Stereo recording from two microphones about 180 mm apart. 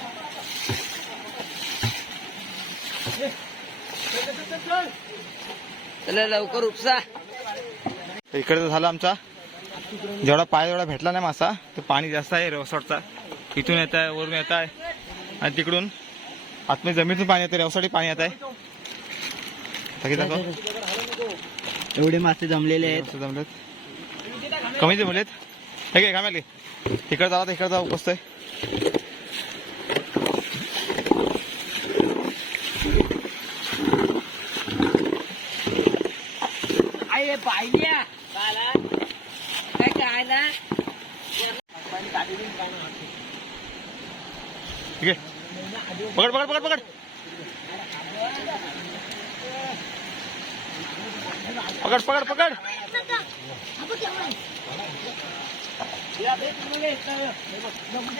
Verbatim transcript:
चला लवकर उपसा. इकडे तर झाला आमचा जेवढा पाय जेवढा भेटला नाही मासा, तर पाणी जास्त आहे रेवसाडचा. इथून येत आहे, वरून येत आहे आणि तिकडून आतमध्ये जमिनीतून पाणी येतं, रेवसाडी पाणी येत आहे. एवढे मासे जमलेले आहेत, जमलेत कमी जमलेत. हे काय कामाले इकडे जावा, इकडे जाऊ बसतोय. पाहिल्या काय काय ना पकड पकड पकड पकड. पकड पकड पकड.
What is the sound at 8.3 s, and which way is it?
Speech, 15° right (ahead or behind).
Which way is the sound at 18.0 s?
Centre (ahead or behind).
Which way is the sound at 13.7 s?
5° right (ahead or behind).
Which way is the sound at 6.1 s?
Centre (ahead or behind).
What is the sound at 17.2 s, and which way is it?
Speech, 15° right (ahead or behind).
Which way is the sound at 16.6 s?
10° left (ahead or behind).